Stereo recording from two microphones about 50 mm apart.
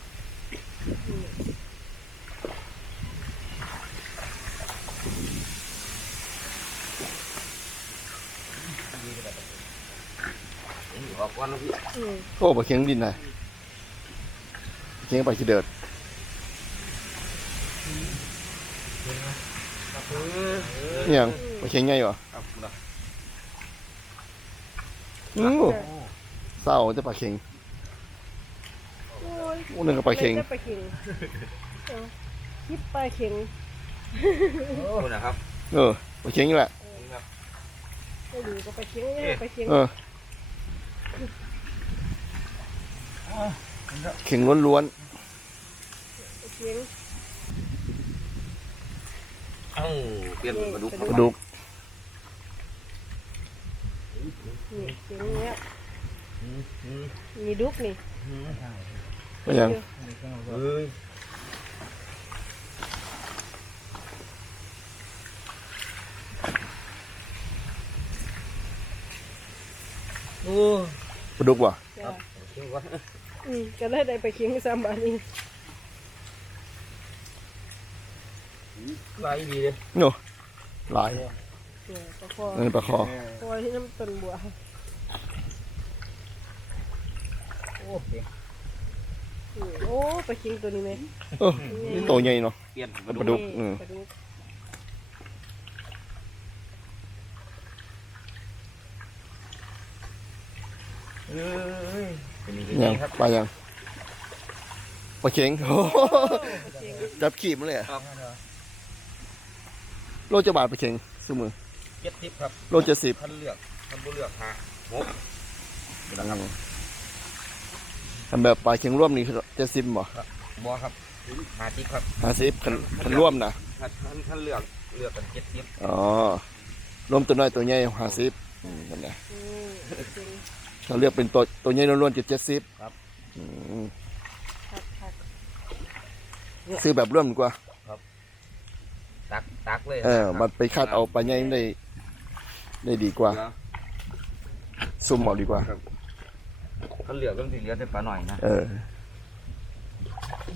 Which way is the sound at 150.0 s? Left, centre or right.
Centre.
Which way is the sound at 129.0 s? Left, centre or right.
Centre.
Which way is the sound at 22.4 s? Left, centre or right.
Centre.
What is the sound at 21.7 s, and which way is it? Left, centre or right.
Speech, centre.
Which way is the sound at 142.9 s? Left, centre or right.
Right.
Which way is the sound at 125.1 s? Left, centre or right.
Left.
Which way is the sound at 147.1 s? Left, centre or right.
Centre.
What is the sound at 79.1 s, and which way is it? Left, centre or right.
Speech, centre.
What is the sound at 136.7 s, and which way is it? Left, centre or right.
Speech, right.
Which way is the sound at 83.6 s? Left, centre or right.
Centre.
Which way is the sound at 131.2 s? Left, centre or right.
Centre.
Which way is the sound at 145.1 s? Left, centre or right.
Centre.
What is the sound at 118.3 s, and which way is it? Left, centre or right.
Speech, right.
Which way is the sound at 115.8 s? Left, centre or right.
Centre.